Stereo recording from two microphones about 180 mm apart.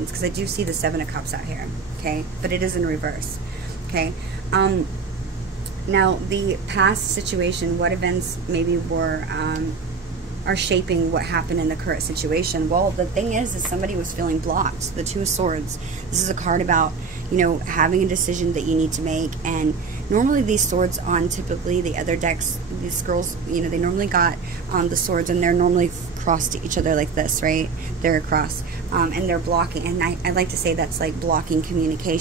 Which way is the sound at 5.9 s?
80° right.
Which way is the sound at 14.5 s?
45° right (ahead or behind).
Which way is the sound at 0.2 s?
65° right (ahead or behind).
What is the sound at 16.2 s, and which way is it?
A woman's voice, 45° right (ahead or behind).